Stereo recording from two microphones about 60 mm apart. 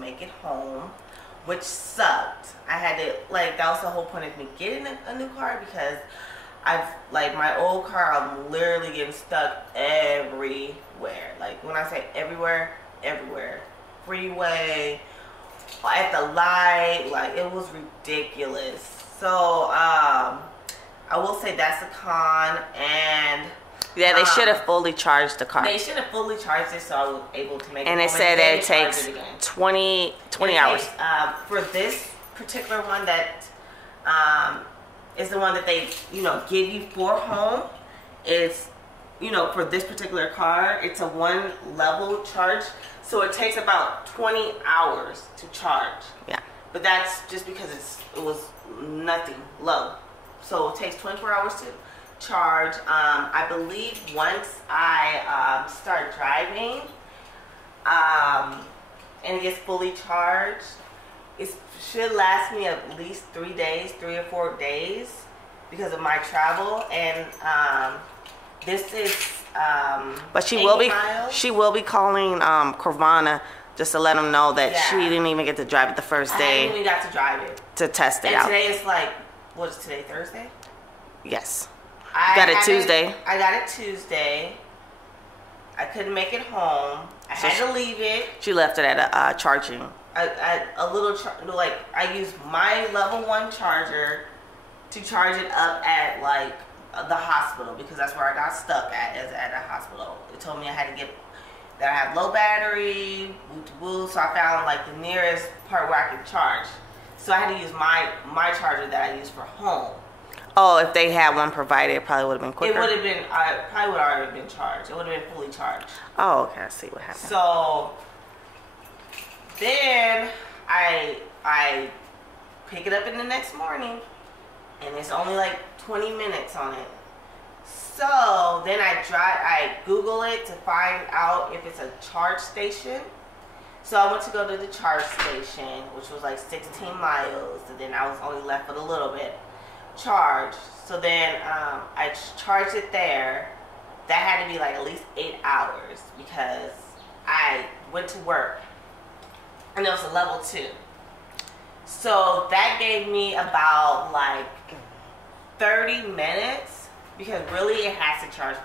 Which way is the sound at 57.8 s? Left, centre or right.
Left.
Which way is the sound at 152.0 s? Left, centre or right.
Centre.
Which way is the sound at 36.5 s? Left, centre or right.
Centre.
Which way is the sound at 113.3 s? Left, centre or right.
Centre.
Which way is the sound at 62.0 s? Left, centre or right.
Centre.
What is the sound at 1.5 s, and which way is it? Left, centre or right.
Speech, centre.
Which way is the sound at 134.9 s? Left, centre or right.
Centre.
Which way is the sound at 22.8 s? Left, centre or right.
Centre.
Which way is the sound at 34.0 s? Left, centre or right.
Right.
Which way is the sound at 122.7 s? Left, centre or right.
Centre.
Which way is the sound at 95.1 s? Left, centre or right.
Left.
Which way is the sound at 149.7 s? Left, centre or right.
Centre.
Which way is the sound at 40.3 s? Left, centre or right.
Left.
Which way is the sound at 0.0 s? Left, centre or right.
Centre.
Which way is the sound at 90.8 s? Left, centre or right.
Centre.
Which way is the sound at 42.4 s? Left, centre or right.
Left.